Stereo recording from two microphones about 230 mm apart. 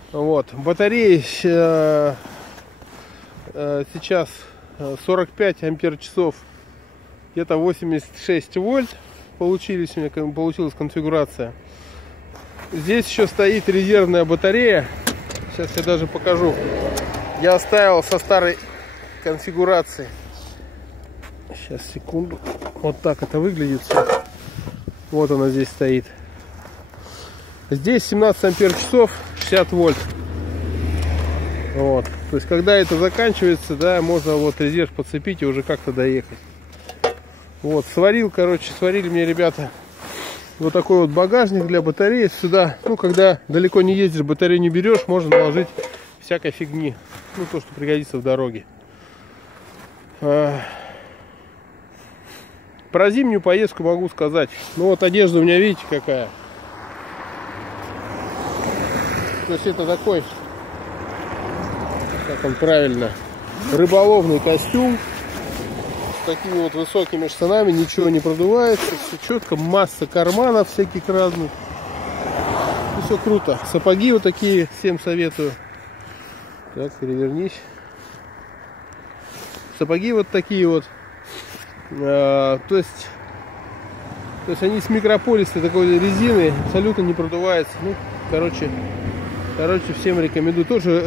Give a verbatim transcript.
Вот, батареи э, э, сейчас сорок пять ампер-часов, где-то восемьдесят шесть вольт получились, у меня получилась конфигурация. Здесь еще стоит резервная батарея. Сейчас я даже покажу. Я оставил со старой конфигурации. Сейчас, секунду. Вот так это выглядит. Вот она здесь стоит. Здесь семнадцать ампер-часов, шестьдесят вольт. Вот. То есть, когда это заканчивается, да, можно вот резерв подцепить и уже как-то доехать. Вот, сварил, короче, сварили мне ребята вот такой вот багажник для батареи. Сюда, ну, когда далеко не ездишь, батарею не берешь, можно наложить всякой фигни. Ну, то, что пригодится в дороге. Про зимнюю поездку могу сказать. Ну, вот одежда у меня, видите, какая. То есть, это такой, как он правильно, рыболовный костюм. С такими вот высокими штанами, ничего не продувается, все четко, масса карманов всяких разных. И все круто. Сапоги вот такие, всем советую. Так, перевернись. Сапоги вот такие вот. А, то есть, то есть они с микрополистой такой резины, абсолютно не продувается. Ну, короче, короче, всем рекомендую. Тоже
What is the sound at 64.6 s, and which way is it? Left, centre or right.
Speech, right.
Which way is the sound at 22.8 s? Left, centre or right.
Centre.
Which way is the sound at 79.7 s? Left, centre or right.
Centre.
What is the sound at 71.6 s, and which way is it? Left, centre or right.
Vehicle, left.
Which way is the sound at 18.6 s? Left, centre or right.
Left.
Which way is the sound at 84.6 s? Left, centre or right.
Centre.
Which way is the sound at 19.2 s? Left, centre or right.
Centre.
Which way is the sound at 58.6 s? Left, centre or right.
Right.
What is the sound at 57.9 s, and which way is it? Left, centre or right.
Vehicle, centre.